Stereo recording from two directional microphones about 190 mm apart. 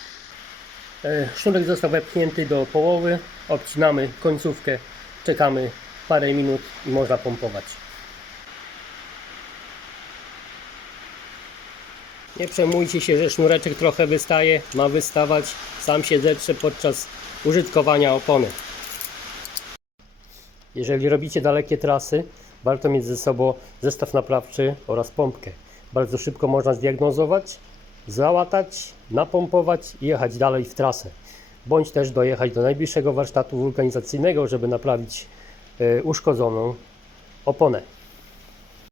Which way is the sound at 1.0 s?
15° right (ahead or behind).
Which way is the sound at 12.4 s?
20° left (ahead or behind).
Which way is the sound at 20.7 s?
10° right (ahead or behind).